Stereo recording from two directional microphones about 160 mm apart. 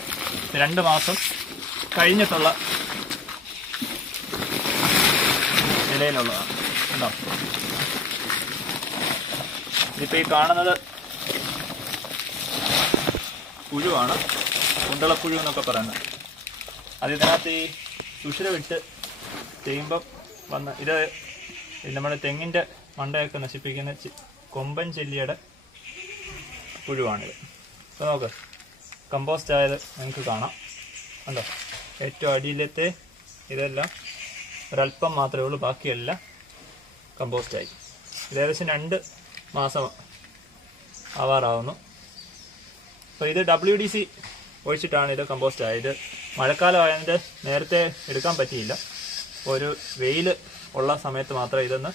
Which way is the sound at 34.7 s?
25° right (ahead or behind).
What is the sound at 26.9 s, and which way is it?
Speech, 35° right (ahead or behind).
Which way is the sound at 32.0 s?
35° right (ahead or behind).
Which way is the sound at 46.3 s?
10° right (ahead or behind).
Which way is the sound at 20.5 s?
20° right (ahead or behind).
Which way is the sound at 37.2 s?
25° right (ahead or behind).